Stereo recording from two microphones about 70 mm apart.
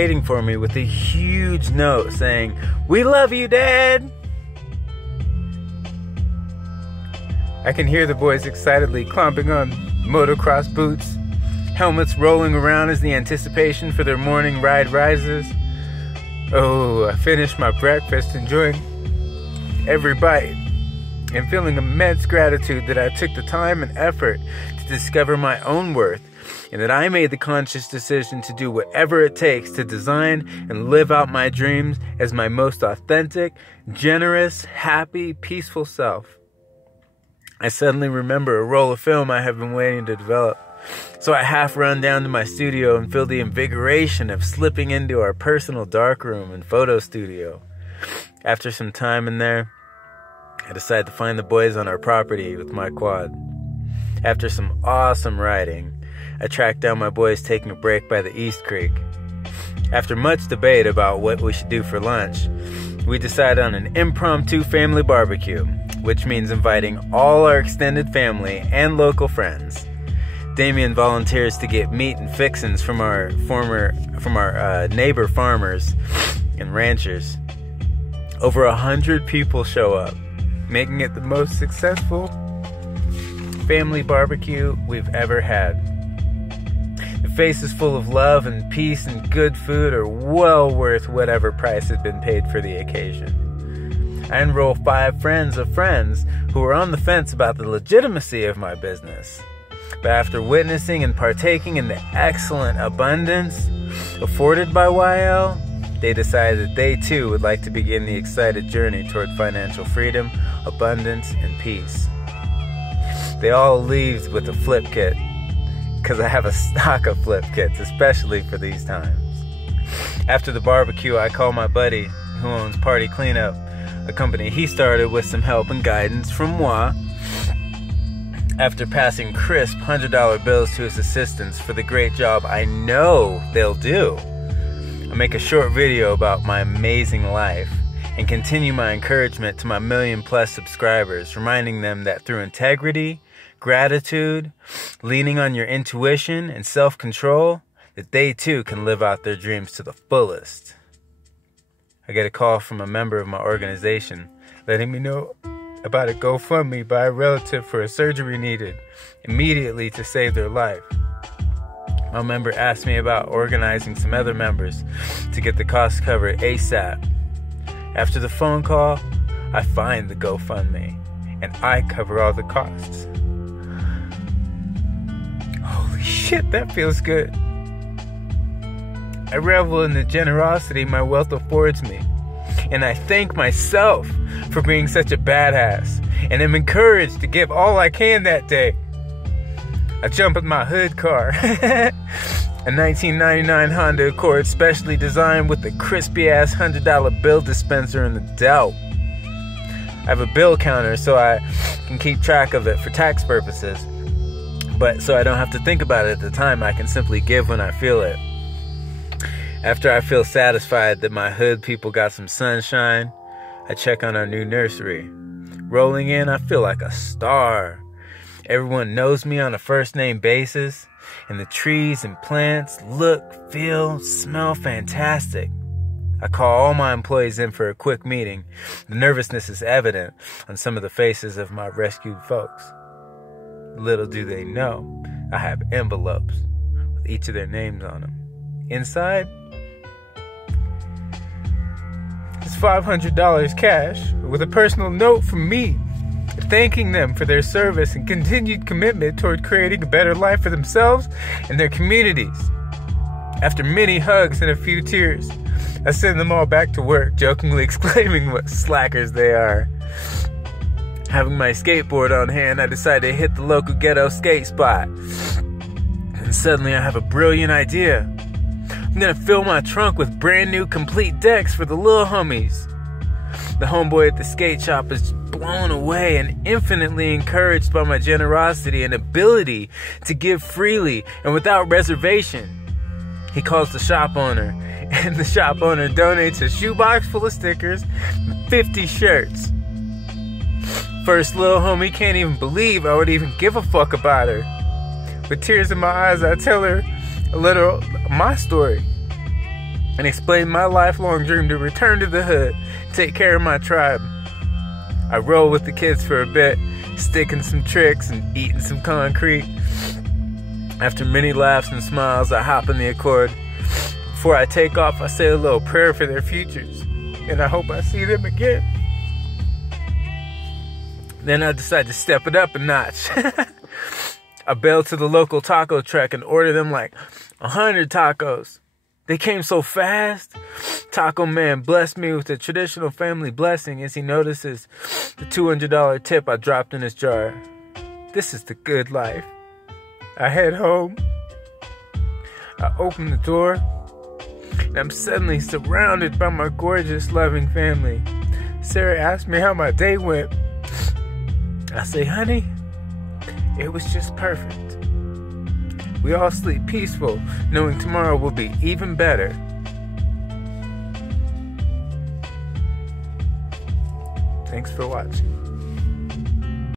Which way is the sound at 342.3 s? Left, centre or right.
Right.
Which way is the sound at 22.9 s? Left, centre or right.
Centre.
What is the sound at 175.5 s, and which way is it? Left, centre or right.
Music, right.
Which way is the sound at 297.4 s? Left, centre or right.
Right.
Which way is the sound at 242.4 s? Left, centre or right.
Right.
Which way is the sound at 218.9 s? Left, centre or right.
Right.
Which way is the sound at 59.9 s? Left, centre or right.
Centre.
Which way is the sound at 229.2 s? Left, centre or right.
Right.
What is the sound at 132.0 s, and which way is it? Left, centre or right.
Speech, right.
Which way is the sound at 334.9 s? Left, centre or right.
Right.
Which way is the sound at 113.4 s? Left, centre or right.
Right.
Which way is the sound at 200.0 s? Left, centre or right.
Right.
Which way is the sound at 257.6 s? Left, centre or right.
Right.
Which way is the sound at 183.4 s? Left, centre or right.
Right.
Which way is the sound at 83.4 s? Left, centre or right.
Right.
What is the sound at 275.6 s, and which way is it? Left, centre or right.
Speech, right.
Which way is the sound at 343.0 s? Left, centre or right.
Right.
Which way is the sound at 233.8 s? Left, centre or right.
Right.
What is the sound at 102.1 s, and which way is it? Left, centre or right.
Speech, right.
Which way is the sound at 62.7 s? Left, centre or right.
Right.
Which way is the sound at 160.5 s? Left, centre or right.
Right.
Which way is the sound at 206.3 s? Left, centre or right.
Right.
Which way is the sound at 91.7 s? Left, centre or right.
Right.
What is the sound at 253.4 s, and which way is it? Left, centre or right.
Speech, right.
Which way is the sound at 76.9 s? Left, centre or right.
Centre.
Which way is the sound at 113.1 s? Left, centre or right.
Right.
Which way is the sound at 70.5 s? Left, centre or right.
Centre.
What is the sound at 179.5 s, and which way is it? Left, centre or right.
Speech, right.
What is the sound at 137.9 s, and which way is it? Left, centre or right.
Speech, right.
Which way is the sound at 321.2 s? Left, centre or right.
Right.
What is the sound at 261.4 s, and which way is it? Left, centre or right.
Speech, right.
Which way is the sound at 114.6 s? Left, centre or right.
Right.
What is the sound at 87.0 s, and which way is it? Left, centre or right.
Speech, right.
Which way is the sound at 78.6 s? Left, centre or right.
Right.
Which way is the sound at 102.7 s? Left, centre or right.
Right.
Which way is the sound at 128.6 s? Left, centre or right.
Right.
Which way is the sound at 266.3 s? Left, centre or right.
Right.